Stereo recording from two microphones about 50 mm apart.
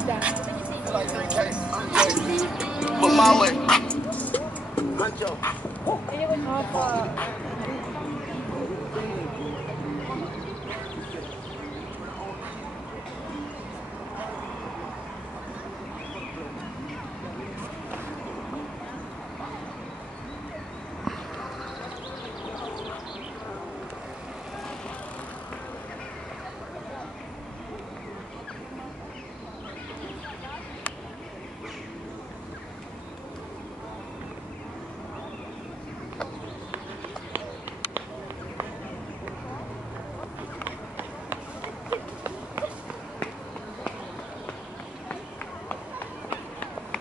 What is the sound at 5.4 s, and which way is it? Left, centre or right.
Speech, left.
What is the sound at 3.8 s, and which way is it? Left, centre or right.
Dog, left.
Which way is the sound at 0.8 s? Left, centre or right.
Right.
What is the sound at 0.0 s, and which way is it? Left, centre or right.
Vehicle, right.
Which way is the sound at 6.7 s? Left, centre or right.
Left.